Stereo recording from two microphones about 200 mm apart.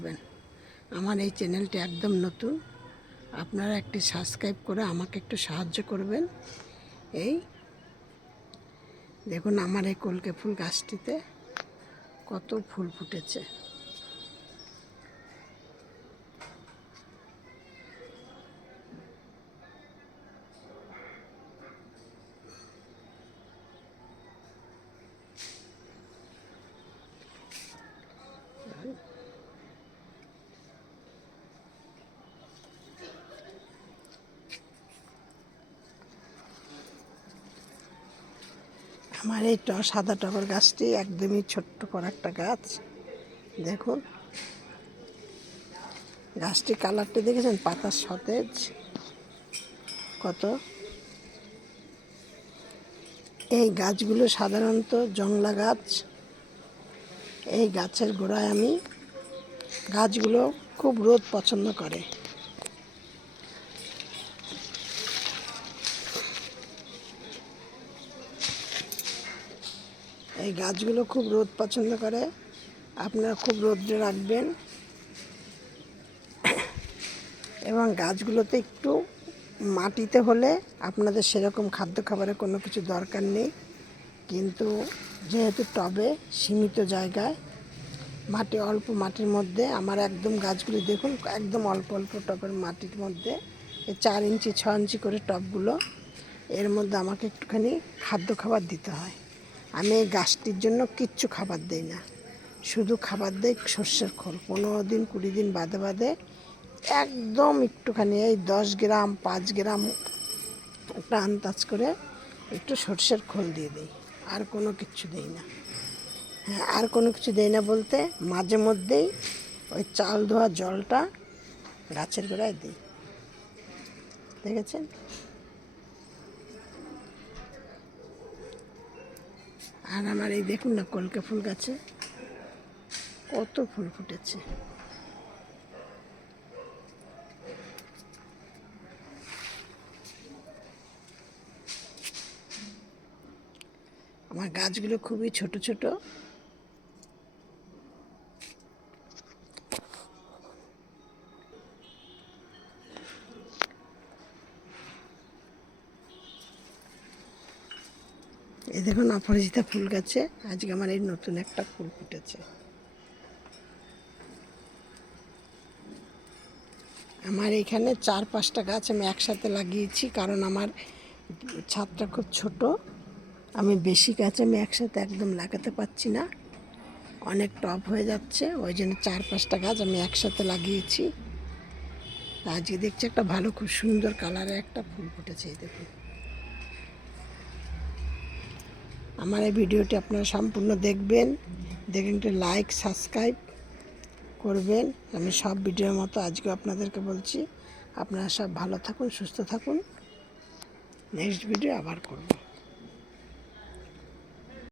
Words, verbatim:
আমার এই চ্যানেলটি একদম নতুন, আপনারা একটি সাবস্ক্রাইব করে আমাকে একটু সাহায্য করবেন। এই দেখুন আমার এই কলকে ফুল গাছটিতে কত ফুল ফুটেছে। আমার এই সাদা টগর গাছটি একদমই ছোট্ট করে একটা গাছ, দেখুন গাছটি কালারটি দেখেছেন, পাতা সতেজ কত। এই গাছগুলো সাধারণত জংলা গাছ। এই গাছের গোড়ায় আমি গাছগুলো খুব রোদ পছন্দ করে। এই গাছগুলো খুব রোদ পছন্দ করে, আপনারা খুব রোদ্রে রাখবেন এবং গাছগুলোতে একটু মাটিতে হলে আপনাদের সেরকম খাদ্য খাবারের কোনো কিছু দরকার নেই, কিন্তু যেহেতু টবে সীমিত জায়গায় মাটি অল্প মাটির মধ্যে আমার একদম গাছগুলি দেখুন একদম অল্প অল্প টবের মাটির মধ্যে এই চার ইঞ্চি ছ ইঞ্চি করে টবগুলো, এর মধ্যে আমাকে একটুখানি খাদ্য খাবার দিতে হয়। আমি এই গাছটির জন্য কিচ্ছু খাবার দেই না, শুধু খাবার দেই সর্ষের খোল। পনেরো দিন কুড়ি দিন বাদে বাদে একদম একটুখানি এই দশ গ্রাম পাঁচ গ্রাম একটা আন্দাজ করে একটু সর্ষের খোল দিয়ে দিই, আর কোনো কিচ্ছু দেই না। হ্যাঁ, আর কোনো কিছু দেই না বলতে মাঝে মধ্যেই ওই চাল ধোয়া জলটা গাছের গোড়ায় দিই, দেখেছেন। আর আমার এই দেখুন না কলকে ফুল গাছে কত ফুল ফুটেছে। আমার গাছগুলো খুবই ছোট ছোট। এই দেখুন অপরাজিতা ফুল গাছে আজকে আমার এই নতুন একটা ফুল ফুটেছে। আমার এখানে চার পাঁচটা গাছ আমি একসাথে লাগিয়েছি, কারণ আমার ছাদটা খুব ছোট, আমি বেশি গাছ আমি একসাথে একদম লাগাতে পারছি না, অনেক টব হয়ে যাচ্ছে, ওই জন্য চার পাঁচটা গাছ আমি একসাথে লাগিয়েছি। আজকে দেখছি একটা ভালো খুব সুন্দর কালারের একটা ফুল ফুটেছে। এই দেখুন আমার এই ভিডিওটি আপনারা সম্পূর্ণ দেখবেন, দেখেন একটু লাইক সাবস্ক্রাইব করবেন। আমি সব ভিডিওর মতো আজকে আপনাদেরকে বলছি, আপনারা সব ভালো থাকুন, সুস্থ থাকুন। নেক্সট ভিডিও আবার করব।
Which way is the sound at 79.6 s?
5° left (ahead or behind).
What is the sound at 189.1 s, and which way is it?
Speech, centre (ahead or behind).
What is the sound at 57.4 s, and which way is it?
Speech, centre (ahead or behind).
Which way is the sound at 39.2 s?
Centre (ahead or behind).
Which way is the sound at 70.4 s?
Centre (ahead or behind).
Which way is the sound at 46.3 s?
15° right (ahead or behind).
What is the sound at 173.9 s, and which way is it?
Speech, 40° right (ahead or behind).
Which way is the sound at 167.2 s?
5° right (ahead or behind).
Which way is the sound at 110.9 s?
Centre (ahead or behind).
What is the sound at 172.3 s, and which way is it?
Speech, 15° left (ahead or behind).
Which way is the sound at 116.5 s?
Centre (ahead or behind).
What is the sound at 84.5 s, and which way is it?
Speech, 10° left (ahead or behind).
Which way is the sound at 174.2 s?
20° right (ahead or behind).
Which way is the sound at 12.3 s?
5° right (ahead or behind).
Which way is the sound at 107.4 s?
5° left (ahead or behind).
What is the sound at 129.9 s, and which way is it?
Speech, centre (ahead or behind).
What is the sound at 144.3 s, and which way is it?
Speech, centre (ahead or behind).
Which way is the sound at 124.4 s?
5° right (ahead or behind).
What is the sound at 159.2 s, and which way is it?
Speech, 10° left (ahead or behind).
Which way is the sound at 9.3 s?
5° left (ahead or behind).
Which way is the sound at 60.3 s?
5° left (ahead or behind).